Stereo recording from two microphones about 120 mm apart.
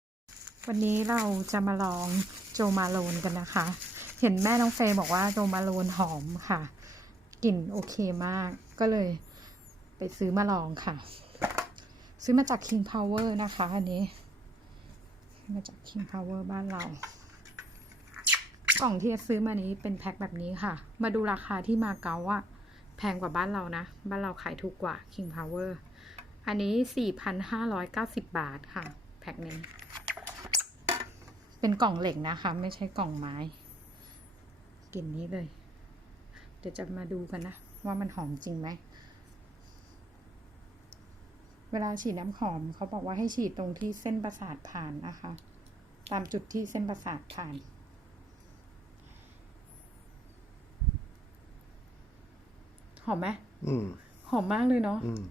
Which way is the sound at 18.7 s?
20° right (ahead or behind).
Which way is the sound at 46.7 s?
30° right (ahead or behind).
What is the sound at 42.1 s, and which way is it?
A woman's voice, 35° right (ahead or behind).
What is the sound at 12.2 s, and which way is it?
Speech, 30° right (ahead or behind).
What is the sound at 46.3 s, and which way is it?
A woman's voice, 40° right (ahead or behind).